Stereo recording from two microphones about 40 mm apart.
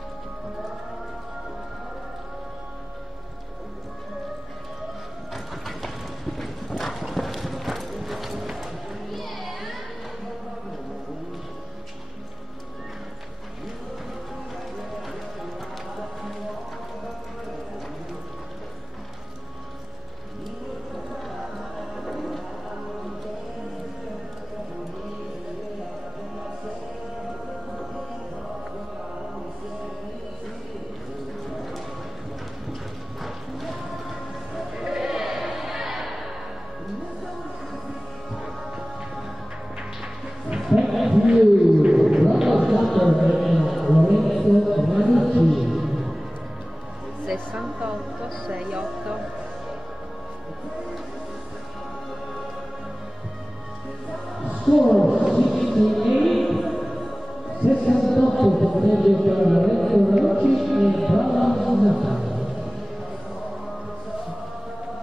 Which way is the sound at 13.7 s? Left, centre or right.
Centre.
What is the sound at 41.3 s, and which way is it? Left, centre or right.
Wild animals, centre.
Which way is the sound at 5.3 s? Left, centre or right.
Centre.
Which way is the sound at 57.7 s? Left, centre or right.
Centre.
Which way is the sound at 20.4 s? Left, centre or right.
Centre.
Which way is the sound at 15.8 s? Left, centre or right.
Centre.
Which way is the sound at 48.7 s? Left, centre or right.
Right.